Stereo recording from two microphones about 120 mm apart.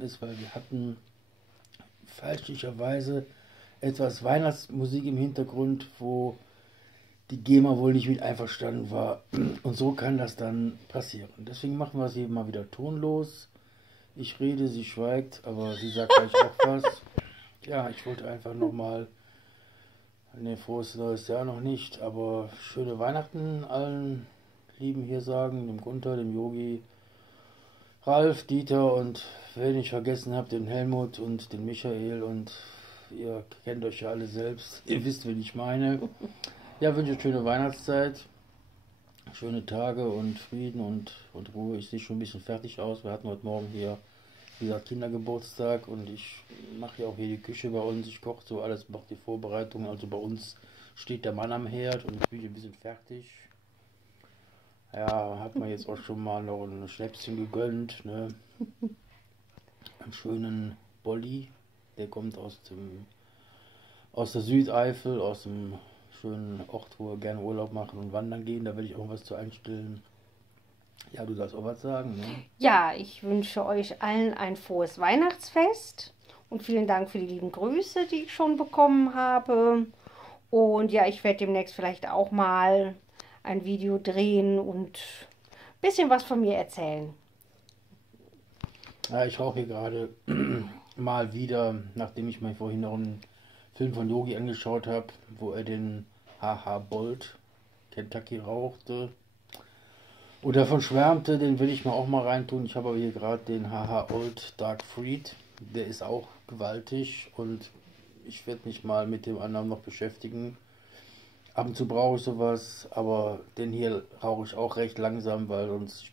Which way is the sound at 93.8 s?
35° right (ahead or behind).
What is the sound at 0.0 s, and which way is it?
Speech, 35° right (ahead or behind).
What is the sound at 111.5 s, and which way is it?
Speech, 30° right (ahead or behind).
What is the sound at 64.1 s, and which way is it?
Speech, 40° right (ahead or behind).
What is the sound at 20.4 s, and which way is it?
Speech, 35° right (ahead or behind).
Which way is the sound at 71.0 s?
30° right (ahead or behind).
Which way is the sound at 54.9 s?
30° right (ahead or behind).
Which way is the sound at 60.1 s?
35° right (ahead or behind).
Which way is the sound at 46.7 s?
35° right (ahead or behind).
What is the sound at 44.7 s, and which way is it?
Speech, 35° right (ahead or behind).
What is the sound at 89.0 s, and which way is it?
Speech, 35° right (ahead or behind).